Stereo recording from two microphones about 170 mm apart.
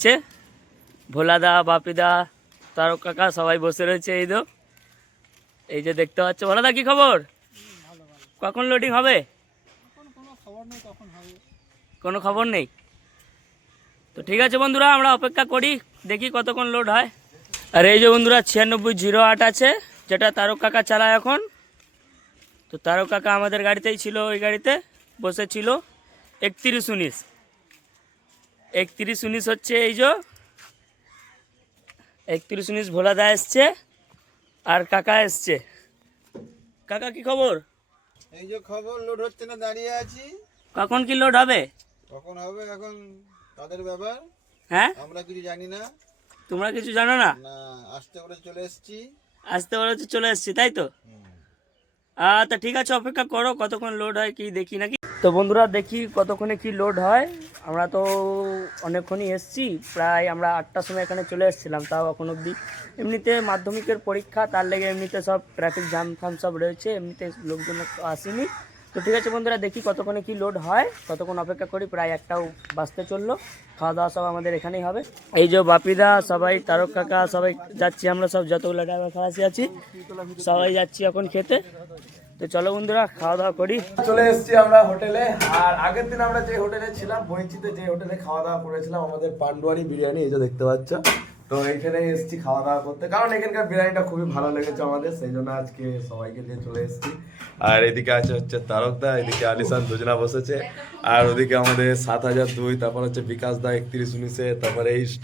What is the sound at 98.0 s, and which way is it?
Speech, 5° left (ahead or behind).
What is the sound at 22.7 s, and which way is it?
A man's voice, 5° left (ahead or behind).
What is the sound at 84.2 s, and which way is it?
Speech, 5° left (ahead or behind).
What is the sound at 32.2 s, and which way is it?
A man's voice, 5° right (ahead or behind).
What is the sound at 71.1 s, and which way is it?
Speech, 5° left (ahead or behind).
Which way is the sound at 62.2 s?
30° left (ahead or behind).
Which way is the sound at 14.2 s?
Centre (ahead or behind).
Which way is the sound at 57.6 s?
10° left (ahead or behind).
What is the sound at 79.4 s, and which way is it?
Speech, 30° left (ahead or behind).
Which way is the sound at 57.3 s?
5° right (ahead or behind).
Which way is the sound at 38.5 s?
15° left (ahead or behind).